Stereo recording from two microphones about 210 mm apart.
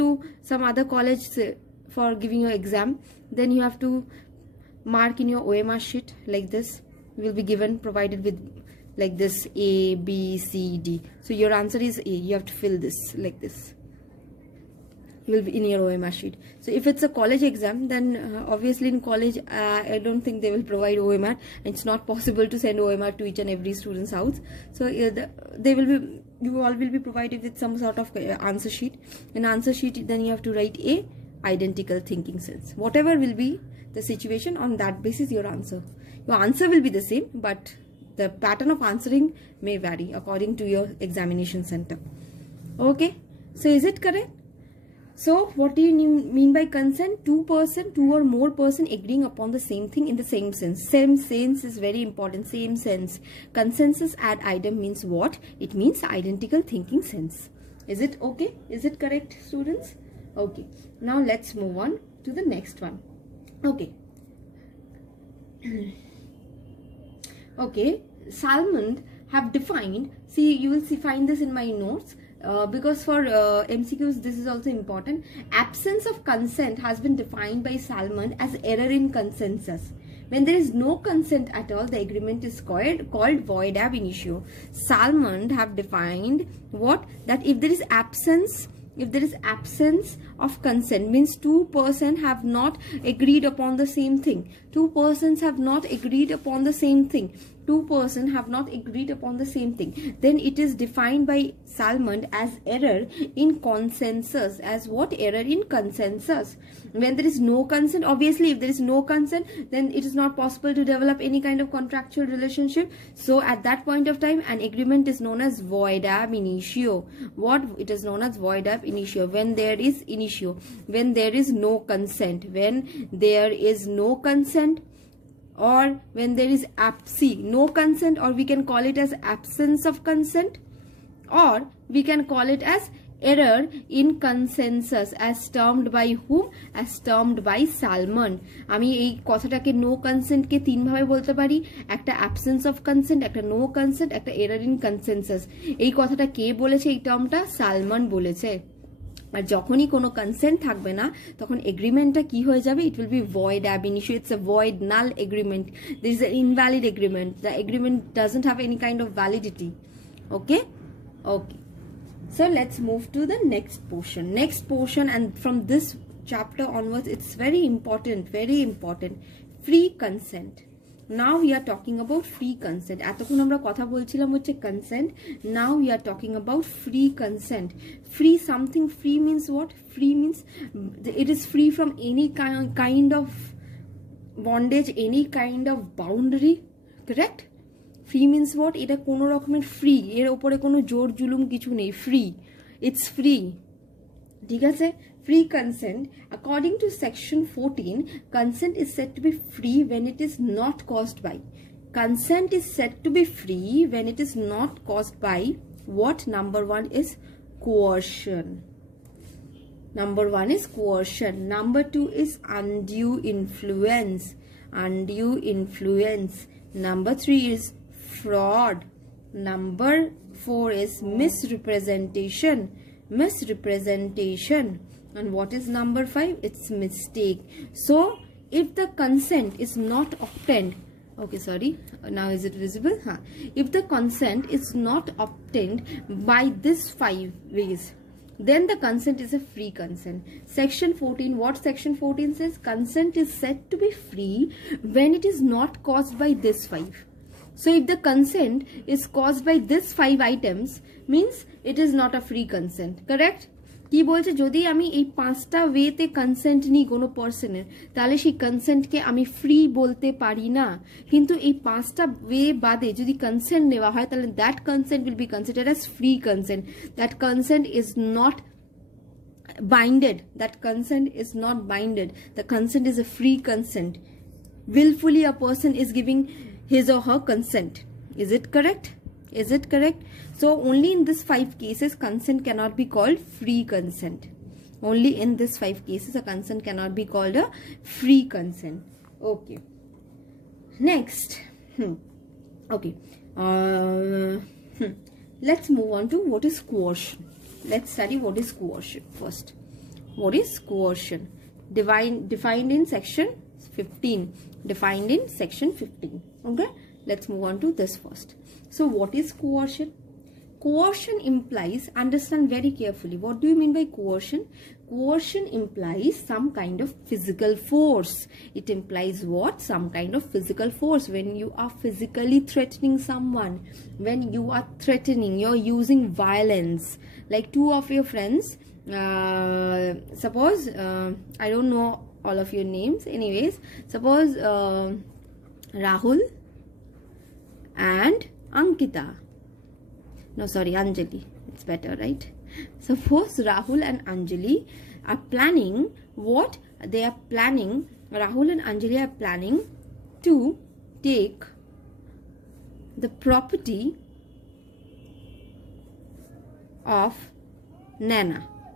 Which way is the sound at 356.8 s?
45° left (ahead or behind).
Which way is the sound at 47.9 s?
40° left (ahead or behind).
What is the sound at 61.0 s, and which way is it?
A woman's voice, 45° left (ahead or behind).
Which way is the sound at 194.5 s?
50° left (ahead or behind).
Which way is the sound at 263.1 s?
40° left (ahead or behind).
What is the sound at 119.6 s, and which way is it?
A woman's voice, 45° left (ahead or behind).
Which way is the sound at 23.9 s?
45° left (ahead or behind).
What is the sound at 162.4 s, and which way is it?
A woman's voice, 55° left (ahead or behind).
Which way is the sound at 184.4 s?
50° left (ahead or behind).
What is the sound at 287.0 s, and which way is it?
A woman's voice, 40° left (ahead or behind).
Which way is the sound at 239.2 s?
45° left (ahead or behind).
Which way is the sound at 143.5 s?
45° left (ahead or behind).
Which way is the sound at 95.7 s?
45° left (ahead or behind).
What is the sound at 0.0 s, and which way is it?
A woman's voice, 45° left (ahead or behind).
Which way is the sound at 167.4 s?
45° left (ahead or behind).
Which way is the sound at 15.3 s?
40° left (ahead or behind).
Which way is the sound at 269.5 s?
45° left (ahead or behind).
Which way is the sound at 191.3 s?
40° left (ahead or behind).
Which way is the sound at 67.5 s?
50° left (ahead or behind).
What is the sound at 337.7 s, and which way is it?
A woman's voice, 45° left (ahead or behind).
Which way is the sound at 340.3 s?
45° left (ahead or behind).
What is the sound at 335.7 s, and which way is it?
A woman's voice, 45° left (ahead or behind).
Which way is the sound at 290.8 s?
45° left (ahead or behind).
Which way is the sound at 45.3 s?
45° left (ahead or behind).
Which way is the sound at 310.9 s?
45° left (ahead or behind).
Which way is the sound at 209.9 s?
45° left (ahead or behind).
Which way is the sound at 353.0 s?
45° left (ahead or behind).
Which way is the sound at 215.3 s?
45° left (ahead or behind).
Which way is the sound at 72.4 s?
50° left (ahead or behind).